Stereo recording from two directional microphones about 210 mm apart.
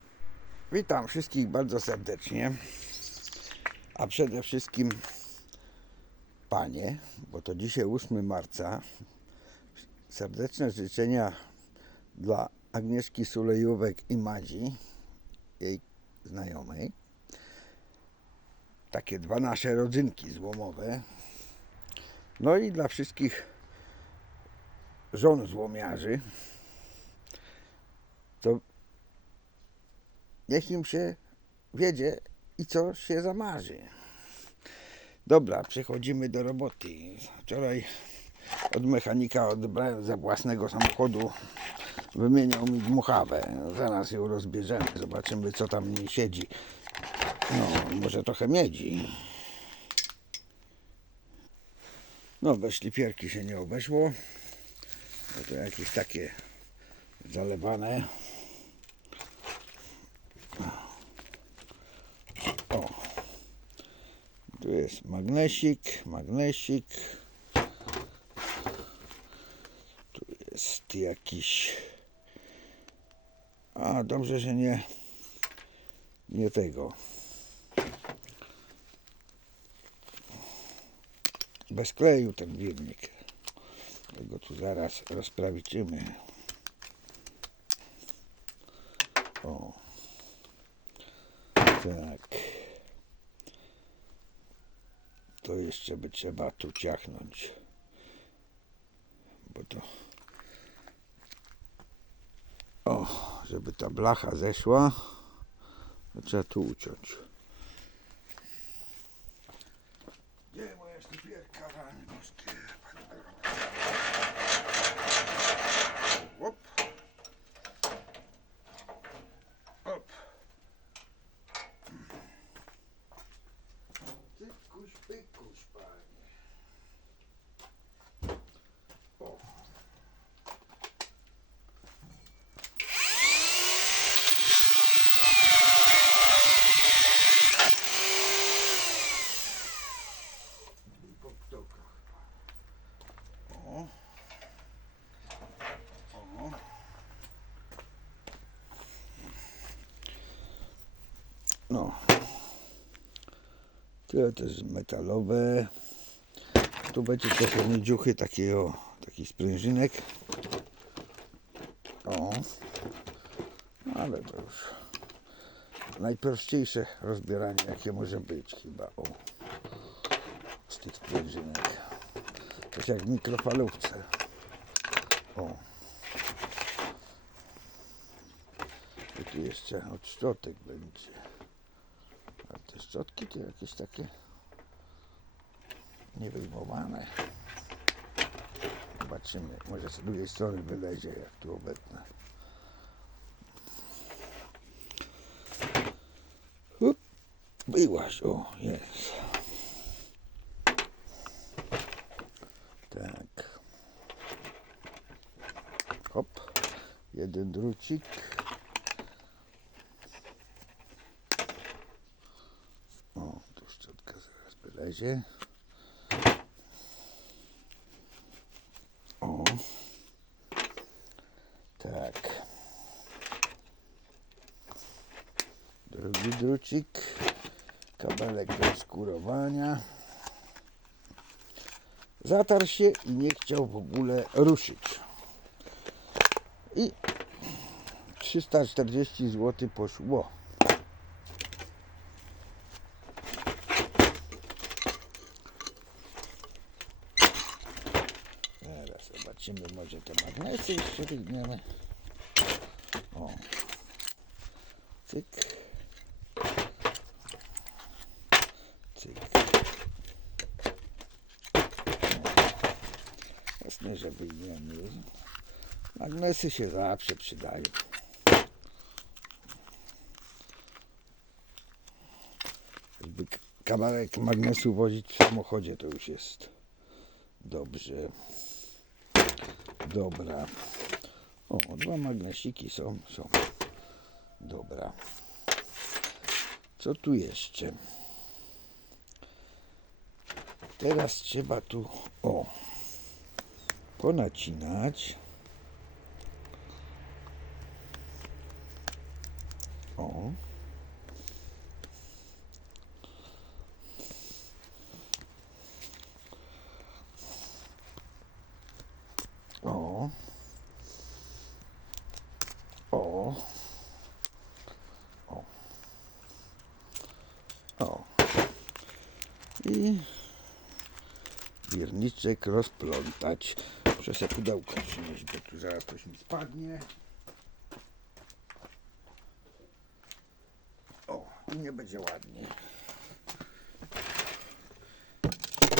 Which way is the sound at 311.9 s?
15° right (ahead or behind).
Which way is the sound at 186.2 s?
20° right (ahead or behind).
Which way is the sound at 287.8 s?
25° right (ahead or behind).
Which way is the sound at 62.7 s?
35° right (ahead or behind).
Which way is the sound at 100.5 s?
45° right (ahead or behind).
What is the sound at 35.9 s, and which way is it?
Speech, 35° right (ahead or behind).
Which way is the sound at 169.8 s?
25° right (ahead or behind).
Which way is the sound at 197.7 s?
30° right (ahead or behind).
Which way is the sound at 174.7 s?
Centre (ahead or behind).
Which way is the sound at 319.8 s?
30° right (ahead or behind).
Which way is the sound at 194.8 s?
35° right (ahead or behind).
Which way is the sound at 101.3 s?
50° right (ahead or behind).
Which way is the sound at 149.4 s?
45° right (ahead or behind).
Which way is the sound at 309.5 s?
20° right (ahead or behind).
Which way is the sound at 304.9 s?
25° right (ahead or behind).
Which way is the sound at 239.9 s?
20° right (ahead or behind).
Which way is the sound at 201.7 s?
5° left (ahead or behind).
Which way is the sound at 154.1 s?
30° right (ahead or behind).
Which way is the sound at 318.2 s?
20° left (ahead or behind).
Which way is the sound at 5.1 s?
15° right (ahead or behind).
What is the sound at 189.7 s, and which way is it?
Speech, 20° right (ahead or behind).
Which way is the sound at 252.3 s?
Centre (ahead or behind).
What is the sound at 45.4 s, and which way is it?
Speech, 25° right (ahead or behind).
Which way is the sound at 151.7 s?
25° right (ahead or behind).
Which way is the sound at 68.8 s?
30° right (ahead or behind).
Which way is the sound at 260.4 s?
10° right (ahead or behind).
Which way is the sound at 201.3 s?
20° right (ahead or behind).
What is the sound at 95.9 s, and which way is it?
Speech, 30° right (ahead or behind).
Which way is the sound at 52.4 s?
30° right (ahead or behind).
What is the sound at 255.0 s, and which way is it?
Clicking, 30° right (ahead or behind).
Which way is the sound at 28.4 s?
10° right (ahead or behind).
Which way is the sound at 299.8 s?
30° right (ahead or behind).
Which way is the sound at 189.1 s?
20° right (ahead or behind).